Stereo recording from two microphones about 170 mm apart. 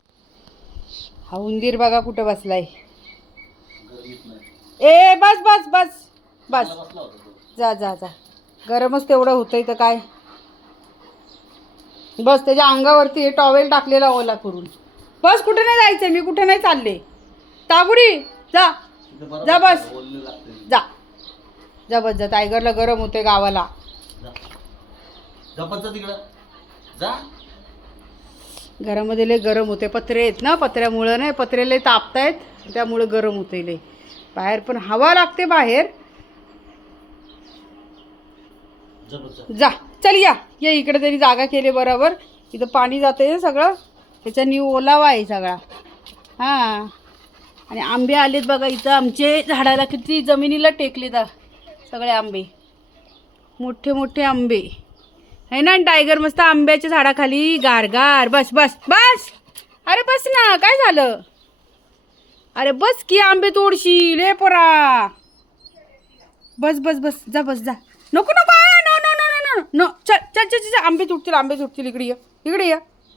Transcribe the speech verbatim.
हा उंदीर बघा कुठं बसलाय. ए बस बस बस बस जा जा जा. गरमच तेवढं होतंय तर काय. बस त्याच्या अंगावरती टॉवेल टाकलेला ओला करून. बस कुठे नाही जायचं, मी कुठे नाही चालले. ताबुडी जा जा बस जा जा बस जा. टायगरला गरम होते गावाला. घरामध्ये लय गरम होते. पत्रे आहेत ना, पत्र्यामुळं नाही, पत्रे लय तापतायत त्यामुळे गरम होते लय. बाहेर पण हवा लागते बाहेर. जा चल या ये इकडे. तरी जागा केली बरोबर. इथं पाणी जाते सगळं, त्याच्यानी ओलावा आहे सगळा. हां आणि आंबे आलेत बघा इथं आमचे झाडाला. किती जमिनीला टेकलेत सगळे आंबे, मोठे मोठे आंबे है ना. टायगर मस्त आंब्याच्या झाडाखाली गारगार. बस बस बस. अरे बस ना, काय झालं. अरे बस की, आंबे तोडशील ले पोरा. बस बस बस जा बस जा. नको नको no no no no no no. चल चल चल चल. आंबे तुटतील आंबे तुटतील. इकडे ये इकडे ये.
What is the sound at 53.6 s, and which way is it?
Speech, centre (ahead or behind).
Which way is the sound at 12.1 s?
5° left (ahead or behind).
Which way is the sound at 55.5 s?
Centre (ahead or behind).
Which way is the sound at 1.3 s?
5° left (ahead or behind).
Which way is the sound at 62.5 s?
5° left (ahead or behind).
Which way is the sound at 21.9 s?
5° left (ahead or behind).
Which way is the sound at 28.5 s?
Centre (ahead or behind).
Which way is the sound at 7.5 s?
10° left (ahead or behind).